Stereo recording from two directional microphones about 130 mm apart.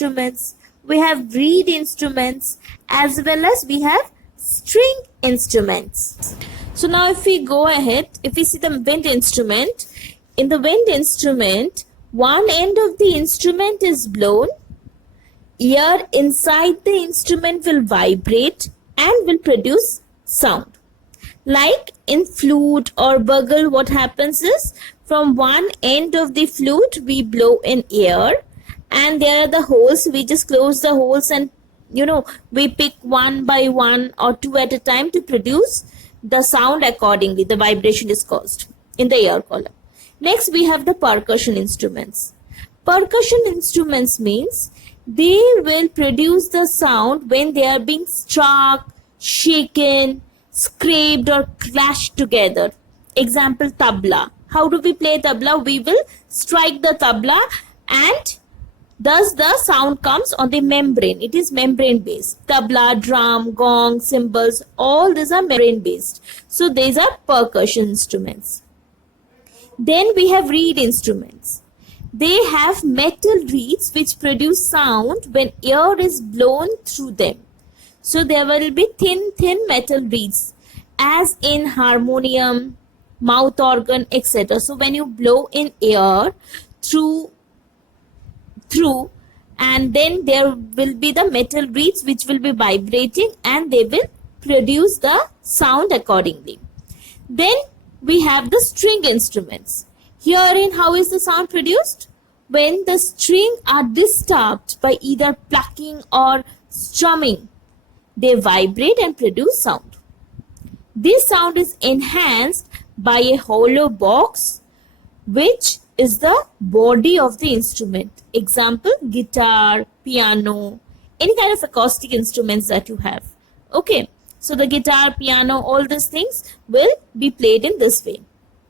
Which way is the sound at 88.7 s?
40° right (ahead or behind).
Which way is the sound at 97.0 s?
40° right (ahead or behind).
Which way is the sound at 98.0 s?
40° right (ahead or behind).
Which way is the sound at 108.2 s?
40° right (ahead or behind).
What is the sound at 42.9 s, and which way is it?
A woman's voice, 35° right (ahead or behind).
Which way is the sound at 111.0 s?
40° right (ahead or behind).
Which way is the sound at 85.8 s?
40° right (ahead or behind).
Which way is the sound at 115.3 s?
45° right (ahead or behind).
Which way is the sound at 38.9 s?
35° right (ahead or behind).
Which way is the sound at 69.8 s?
35° right (ahead or behind).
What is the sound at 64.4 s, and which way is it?
A woman's voice, 35° right (ahead or behind).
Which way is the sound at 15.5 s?
40° right (ahead or behind).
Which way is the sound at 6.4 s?
40° right (ahead or behind).